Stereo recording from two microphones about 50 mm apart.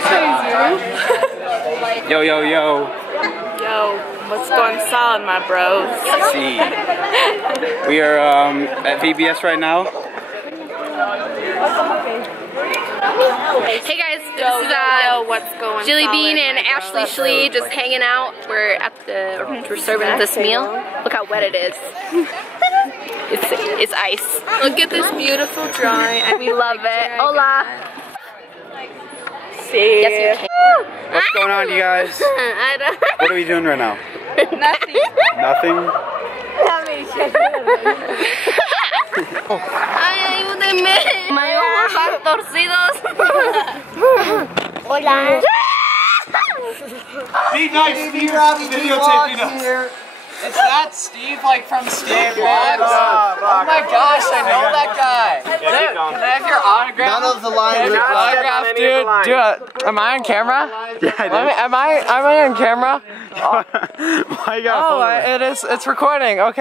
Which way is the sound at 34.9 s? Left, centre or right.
Centre.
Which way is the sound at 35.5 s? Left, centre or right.
Left.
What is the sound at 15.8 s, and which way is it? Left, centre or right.
A woman's voice, centre.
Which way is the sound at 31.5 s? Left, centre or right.
Left.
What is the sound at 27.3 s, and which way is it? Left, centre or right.
Speech, left.